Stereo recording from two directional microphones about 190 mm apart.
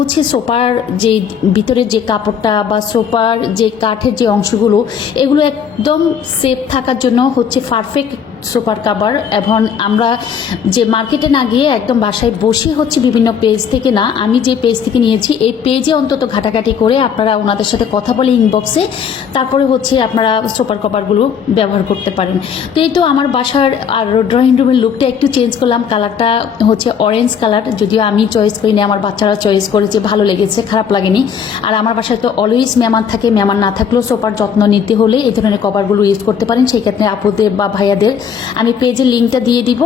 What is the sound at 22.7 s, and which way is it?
A woman's voice, 25° left (ahead or behind).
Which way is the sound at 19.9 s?
25° left (ahead or behind).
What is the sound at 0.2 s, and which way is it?
A woman's voice, 25° left (ahead or behind).